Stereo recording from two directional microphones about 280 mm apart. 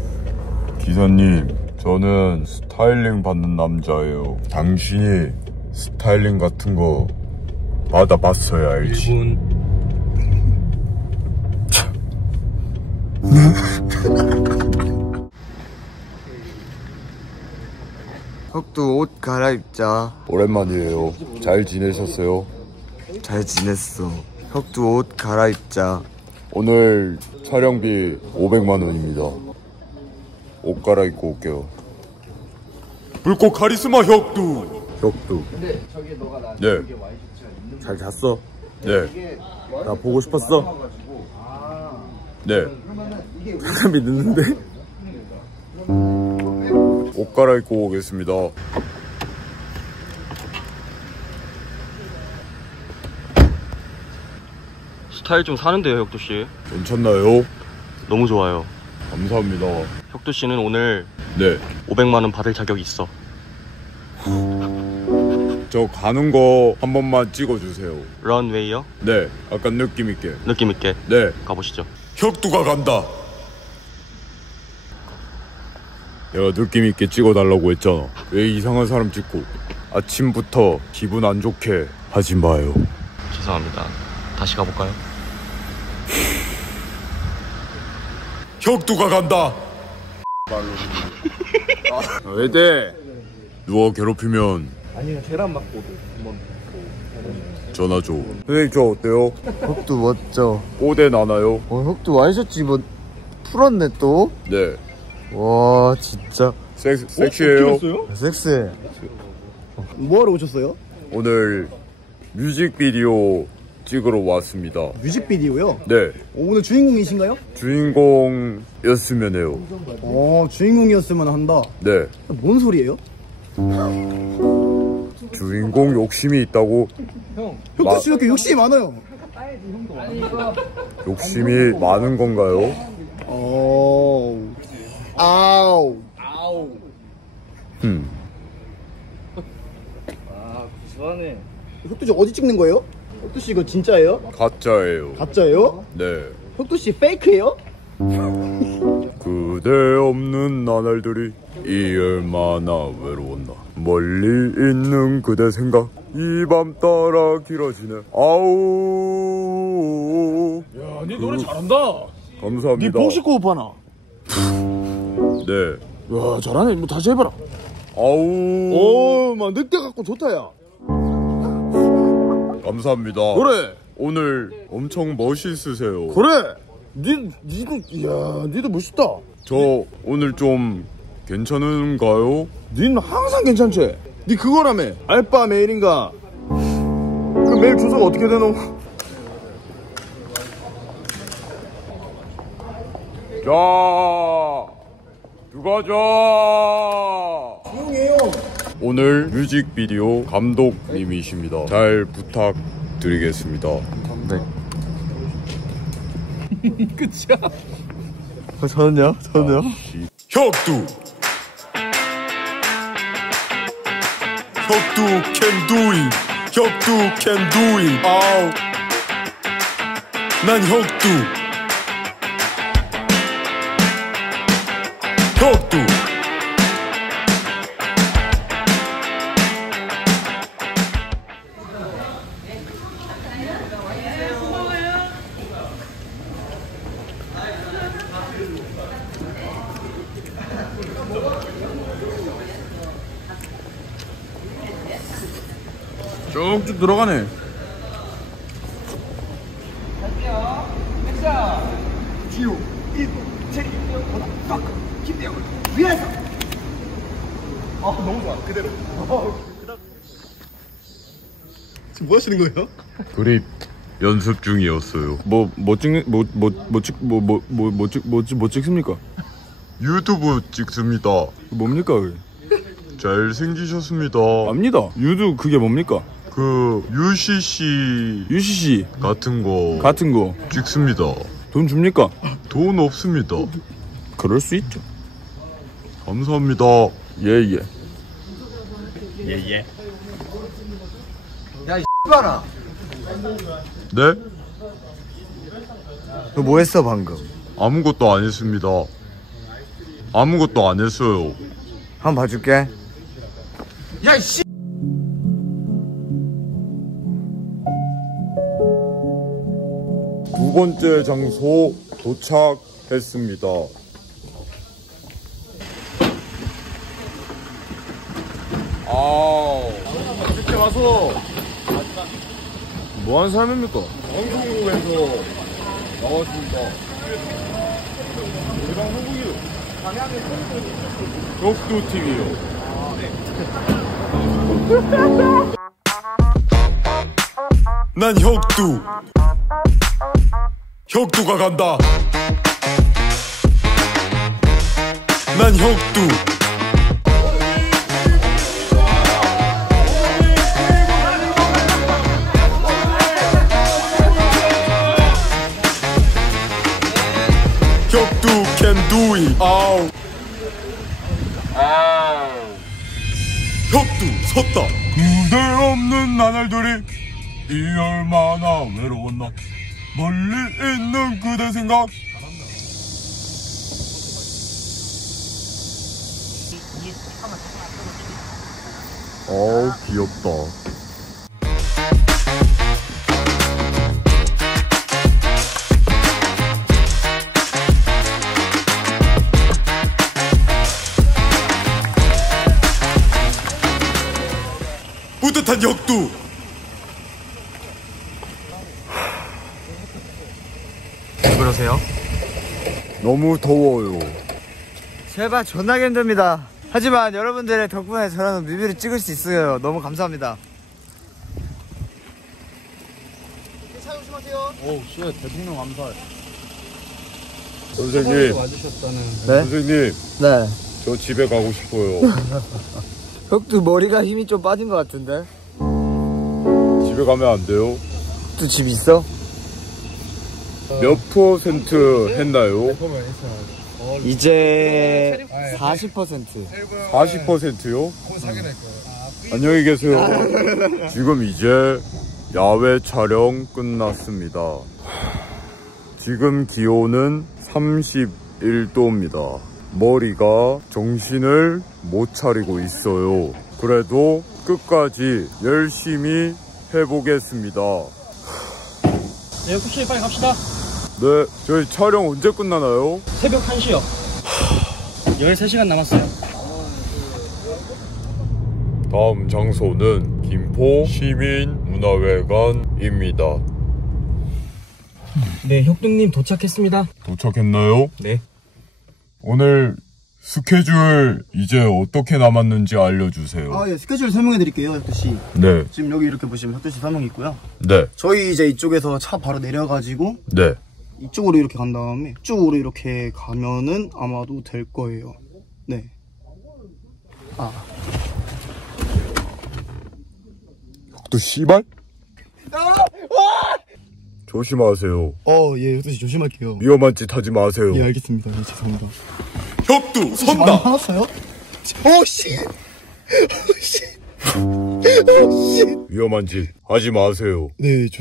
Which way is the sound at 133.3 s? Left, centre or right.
Left.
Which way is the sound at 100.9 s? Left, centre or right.
Centre.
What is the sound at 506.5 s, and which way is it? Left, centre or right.
Speech, centre.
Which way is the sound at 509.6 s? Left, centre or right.
Centre.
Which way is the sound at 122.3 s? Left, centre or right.
Left.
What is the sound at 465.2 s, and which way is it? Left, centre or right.
Speech, right.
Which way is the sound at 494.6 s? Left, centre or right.
Centre.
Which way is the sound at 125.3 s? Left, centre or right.
Centre.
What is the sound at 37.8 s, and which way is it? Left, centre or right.
Speech, centre.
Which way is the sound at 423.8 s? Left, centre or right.
Right.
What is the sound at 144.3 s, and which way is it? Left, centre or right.
Speech, centre.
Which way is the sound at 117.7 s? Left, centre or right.
Centre.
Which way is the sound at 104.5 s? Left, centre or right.
Centre.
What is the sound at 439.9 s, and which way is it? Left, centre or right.
Speech, right.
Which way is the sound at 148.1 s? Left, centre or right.
Centre.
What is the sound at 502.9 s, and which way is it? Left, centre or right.
Speech, right.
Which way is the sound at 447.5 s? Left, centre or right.
Centre.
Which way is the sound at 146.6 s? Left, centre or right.
Left.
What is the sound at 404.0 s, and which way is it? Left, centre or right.
Ratchet, right.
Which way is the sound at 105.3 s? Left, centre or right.
Centre.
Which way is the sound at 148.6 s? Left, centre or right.
Left.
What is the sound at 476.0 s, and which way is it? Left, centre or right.
Speech, right.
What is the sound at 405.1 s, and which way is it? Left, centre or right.
A man's voice, centre.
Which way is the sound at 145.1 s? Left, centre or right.
Left.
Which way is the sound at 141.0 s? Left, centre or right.
Right.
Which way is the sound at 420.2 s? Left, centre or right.
Centre.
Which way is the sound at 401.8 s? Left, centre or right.
Right.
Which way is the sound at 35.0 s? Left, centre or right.
Centre.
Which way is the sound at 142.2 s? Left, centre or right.
Left.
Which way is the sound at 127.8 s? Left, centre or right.
Left.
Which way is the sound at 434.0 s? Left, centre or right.
Right.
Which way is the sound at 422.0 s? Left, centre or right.
Centre.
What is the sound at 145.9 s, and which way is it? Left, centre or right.
Speech, centre.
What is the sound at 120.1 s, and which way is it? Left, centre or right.
Speech, left.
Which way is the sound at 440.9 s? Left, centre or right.
Centre.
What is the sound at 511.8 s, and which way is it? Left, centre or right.
Speech, right.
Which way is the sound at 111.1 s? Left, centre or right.
Centre.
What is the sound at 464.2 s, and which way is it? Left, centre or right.
Snort, centre.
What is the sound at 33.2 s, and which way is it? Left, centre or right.
Speech, centre.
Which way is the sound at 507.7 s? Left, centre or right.
Right.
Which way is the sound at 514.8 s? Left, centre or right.
Right.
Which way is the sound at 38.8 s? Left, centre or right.
Centre.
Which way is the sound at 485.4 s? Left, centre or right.
Centre.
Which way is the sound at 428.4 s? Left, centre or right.
Centre.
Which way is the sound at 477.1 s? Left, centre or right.
Centre.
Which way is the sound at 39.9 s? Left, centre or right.
Centre.